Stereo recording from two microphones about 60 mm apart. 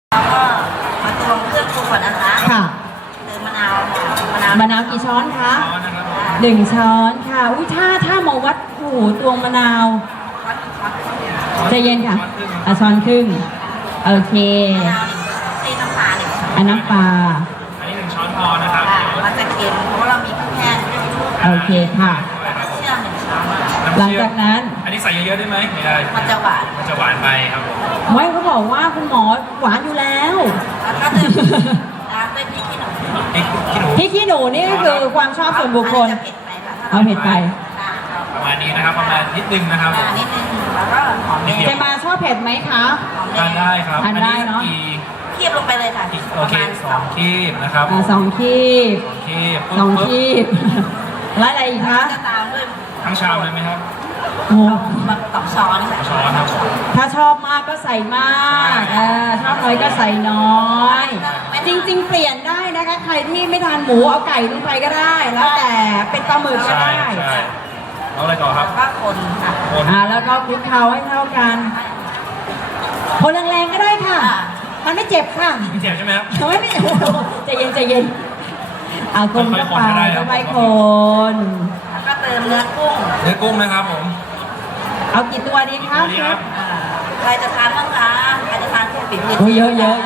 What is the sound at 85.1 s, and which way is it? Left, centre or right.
A woman's voice, left.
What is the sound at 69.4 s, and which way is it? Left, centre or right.
A woman's voice, left.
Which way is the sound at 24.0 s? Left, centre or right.
Left.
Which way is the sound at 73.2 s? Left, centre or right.
Left.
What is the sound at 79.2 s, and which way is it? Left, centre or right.
A woman's voice, left.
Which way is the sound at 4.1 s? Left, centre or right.
Left.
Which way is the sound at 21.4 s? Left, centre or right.
Left.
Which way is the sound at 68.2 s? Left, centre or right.
Left.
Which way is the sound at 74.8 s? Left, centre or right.
Left.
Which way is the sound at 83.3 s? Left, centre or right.
Left.